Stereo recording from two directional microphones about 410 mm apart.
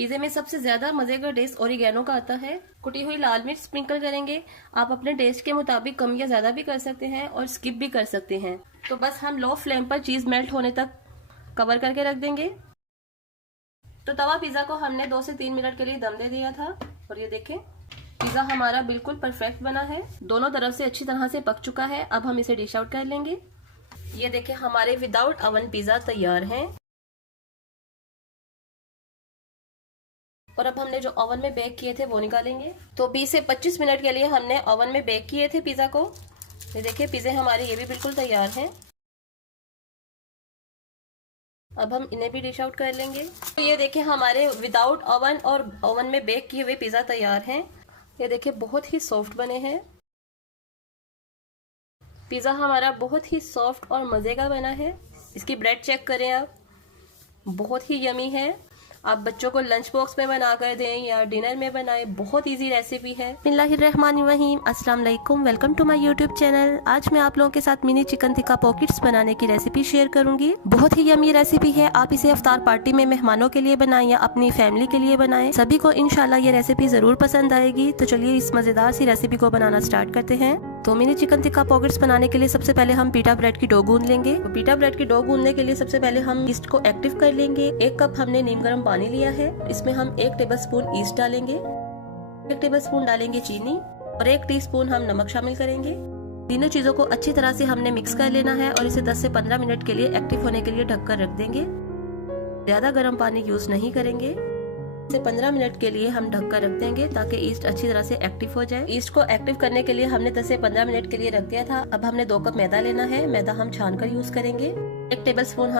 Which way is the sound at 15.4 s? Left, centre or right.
Right.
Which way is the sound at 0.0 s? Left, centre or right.
Right.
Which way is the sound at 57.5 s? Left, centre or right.
Centre.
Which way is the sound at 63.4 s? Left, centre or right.
Left.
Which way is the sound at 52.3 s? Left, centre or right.
Centre.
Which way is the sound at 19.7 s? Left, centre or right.
Centre.